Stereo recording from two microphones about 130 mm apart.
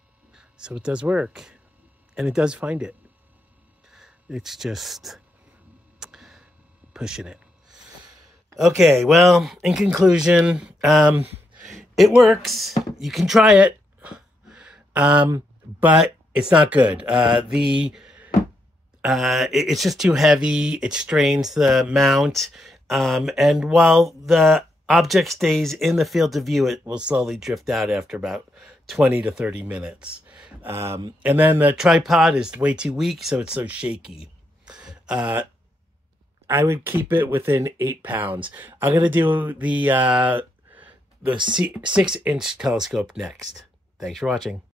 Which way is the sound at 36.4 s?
20° right (ahead or behind).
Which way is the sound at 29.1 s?
15° right (ahead or behind).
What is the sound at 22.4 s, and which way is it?
Speech, centre (ahead or behind).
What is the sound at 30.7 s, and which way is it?
Speech, 20° right (ahead or behind).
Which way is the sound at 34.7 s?
5° right (ahead or behind).